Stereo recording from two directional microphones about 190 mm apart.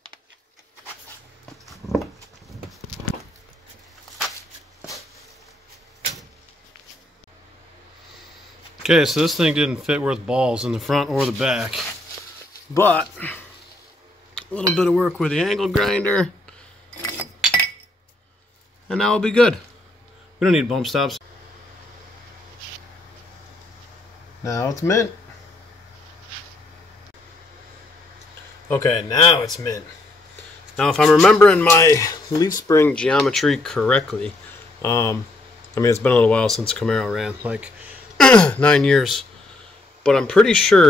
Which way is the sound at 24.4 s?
15° left (ahead or behind).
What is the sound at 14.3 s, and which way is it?
Speech, 5° left (ahead or behind).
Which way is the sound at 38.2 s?
5° left (ahead or behind).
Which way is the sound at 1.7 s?
Centre (ahead or behind).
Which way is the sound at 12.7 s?
10° left (ahead or behind).